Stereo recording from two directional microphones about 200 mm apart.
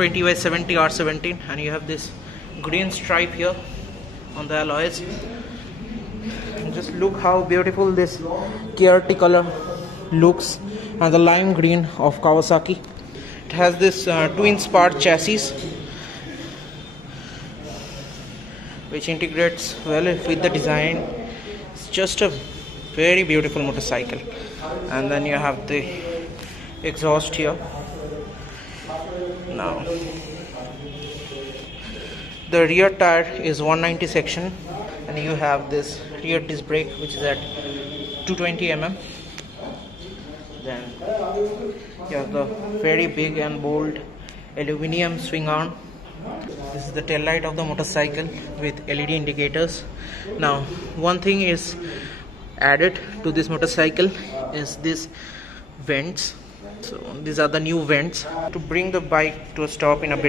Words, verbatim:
eighty by seventy R seventeen, and you have this green stripe here on the alloys. And just look how beautiful this K R T color looks, and the lime green of Kawasaki. It has this uh, twin spar chassis which integrates well with the design. It's just a very beautiful motorcycle. And then you have the exhaust here. Now the rear tire is one ninety section, and you have this rear disc brake which is at two twenty millimeters. Then you have the very big and bold aluminum swing arm. This is the tail light of the motorcycle with L E D indicators. Now one thing is added to this motorcycle is this vents. So these are the new vents to bring the bike to a stop in a bit.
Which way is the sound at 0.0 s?
5° left (ahead or behind).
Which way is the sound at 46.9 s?
15° right (ahead or behind).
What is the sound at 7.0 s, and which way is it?
A man's voice, 15° left (ahead or behind).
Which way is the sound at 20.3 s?
5° right (ahead or behind).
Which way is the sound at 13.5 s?
5° right (ahead or behind).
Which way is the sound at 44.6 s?
5° left (ahead or behind).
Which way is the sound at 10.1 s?
40° left (ahead or behind).